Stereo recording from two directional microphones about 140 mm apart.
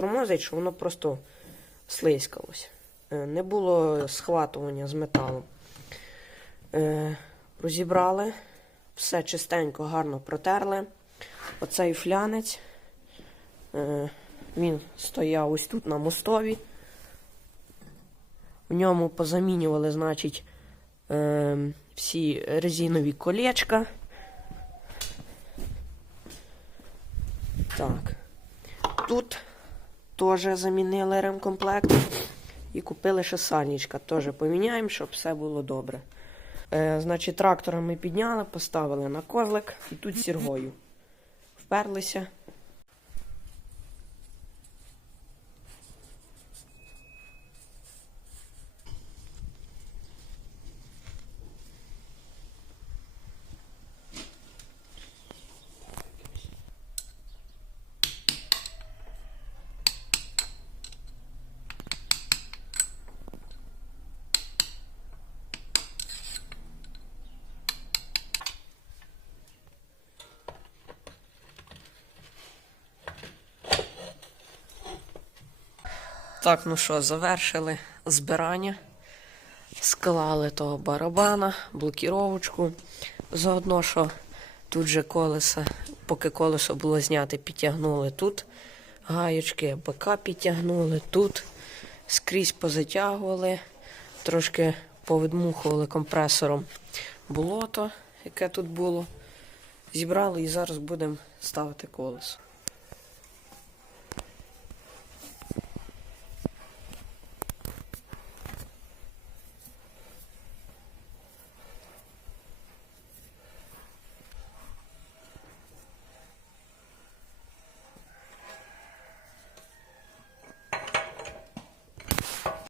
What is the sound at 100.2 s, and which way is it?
Speech, 15° right (ahead or behind).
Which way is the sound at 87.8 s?
30° right (ahead or behind).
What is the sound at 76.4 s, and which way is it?
A man's voice, centre (ahead or behind).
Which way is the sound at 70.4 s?
10° left (ahead or behind).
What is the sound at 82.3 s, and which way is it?
Speech, 25° right (ahead or behind).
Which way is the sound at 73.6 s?
10° left (ahead or behind).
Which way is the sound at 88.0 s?
10° right (ahead or behind).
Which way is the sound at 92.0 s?
10° left (ahead or behind).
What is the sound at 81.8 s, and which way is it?
Speech, centre (ahead or behind).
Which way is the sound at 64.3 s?
15° left (ahead or behind).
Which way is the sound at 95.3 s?
5° right (ahead or behind).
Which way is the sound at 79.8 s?
5° left (ahead or behind).